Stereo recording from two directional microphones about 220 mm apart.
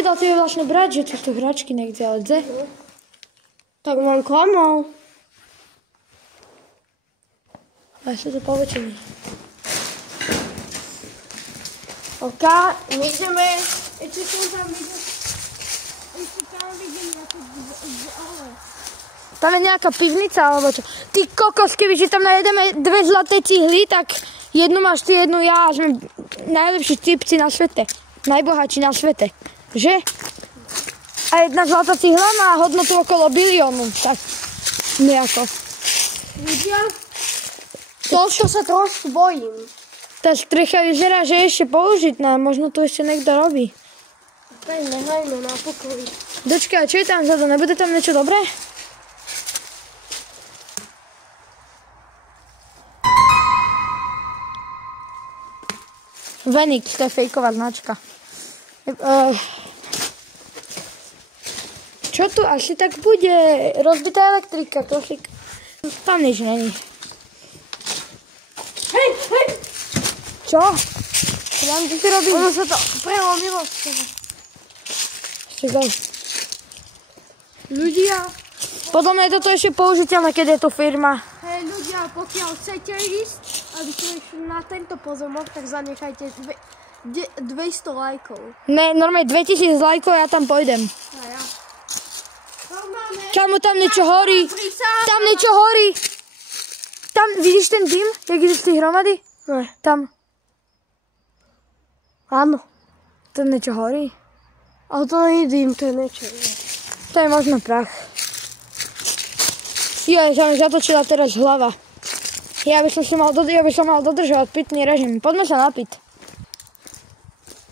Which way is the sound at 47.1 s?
40° right (ahead or behind).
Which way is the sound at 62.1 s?
35° right (ahead or behind).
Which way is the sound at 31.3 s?
10° right (ahead or behind).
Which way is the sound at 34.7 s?
50° left (ahead or behind).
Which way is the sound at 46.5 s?
40° right (ahead or behind).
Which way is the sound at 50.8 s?
45° right (ahead or behind).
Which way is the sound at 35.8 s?
35° left (ahead or behind).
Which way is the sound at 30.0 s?
10° left (ahead or behind).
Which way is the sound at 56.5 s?
25° right (ahead or behind).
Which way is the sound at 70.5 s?
20° right (ahead or behind).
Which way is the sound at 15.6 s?
40° left (ahead or behind).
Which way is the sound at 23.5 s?
25° right (ahead or behind).